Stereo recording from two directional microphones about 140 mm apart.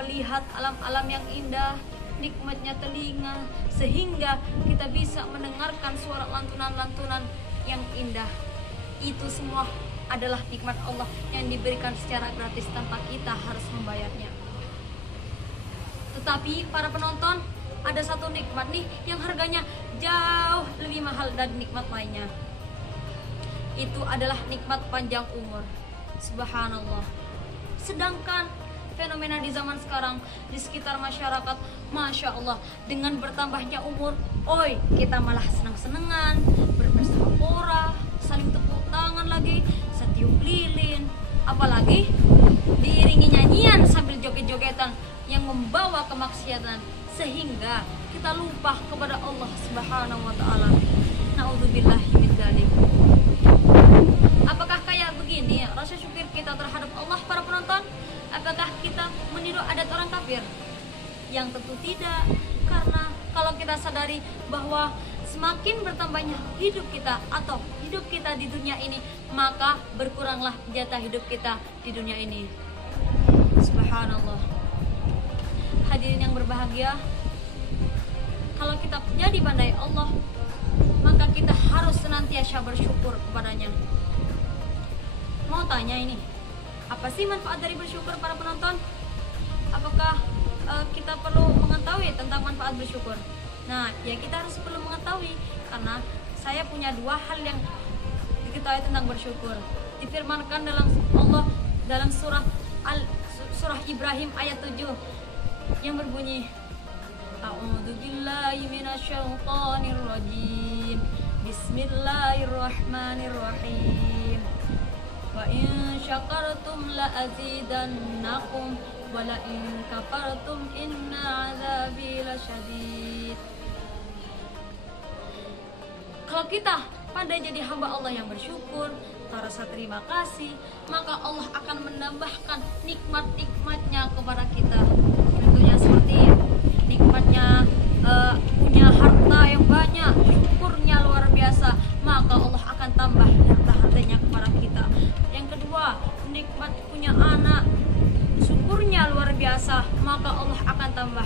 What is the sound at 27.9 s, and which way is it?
A woman's voice, 20° right (ahead or behind).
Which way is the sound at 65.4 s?
20° right (ahead or behind).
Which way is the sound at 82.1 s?
15° right (ahead or behind).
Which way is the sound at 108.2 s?
20° right (ahead or behind).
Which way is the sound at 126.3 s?
15° right (ahead or behind).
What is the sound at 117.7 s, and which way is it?
Music, 20° right (ahead or behind).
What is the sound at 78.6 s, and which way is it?
A woman's voice, 15° right (ahead or behind).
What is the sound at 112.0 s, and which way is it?
A woman's voice, 15° right (ahead or behind).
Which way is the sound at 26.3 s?
20° right (ahead or behind).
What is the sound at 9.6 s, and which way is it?
A woman's voice, 20° right (ahead or behind).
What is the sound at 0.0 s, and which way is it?
A woman's voice, 20° right (ahead or behind).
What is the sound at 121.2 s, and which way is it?
A woman's voice, 20° right (ahead or behind).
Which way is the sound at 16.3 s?
20° right (ahead or behind).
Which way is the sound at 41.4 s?
15° right (ahead or behind).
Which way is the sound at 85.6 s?
20° right (ahead or behind).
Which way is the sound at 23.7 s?
20° right (ahead or behind).